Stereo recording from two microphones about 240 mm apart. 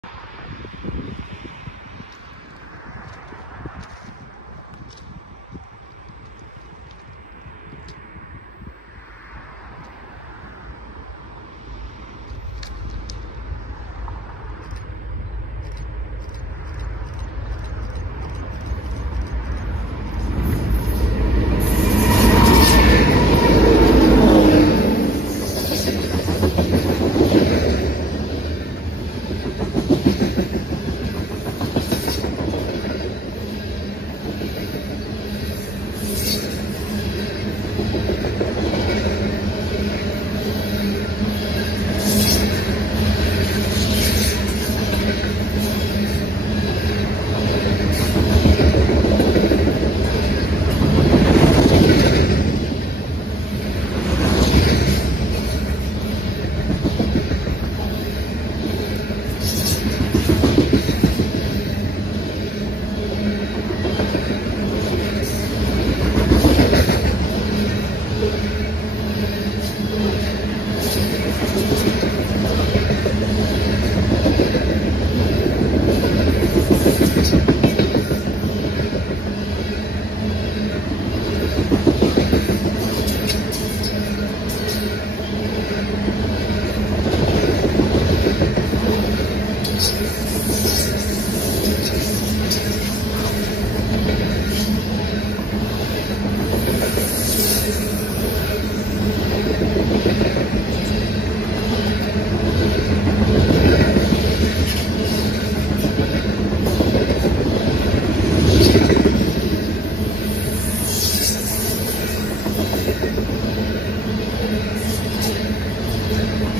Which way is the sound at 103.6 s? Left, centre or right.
Left.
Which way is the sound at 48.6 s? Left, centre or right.
Left.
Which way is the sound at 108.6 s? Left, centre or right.
Left.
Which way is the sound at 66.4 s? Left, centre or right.
Left.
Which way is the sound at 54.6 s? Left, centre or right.
Left.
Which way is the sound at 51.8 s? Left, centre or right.
Left.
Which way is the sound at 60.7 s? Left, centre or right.
Left.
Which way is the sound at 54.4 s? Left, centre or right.
Left.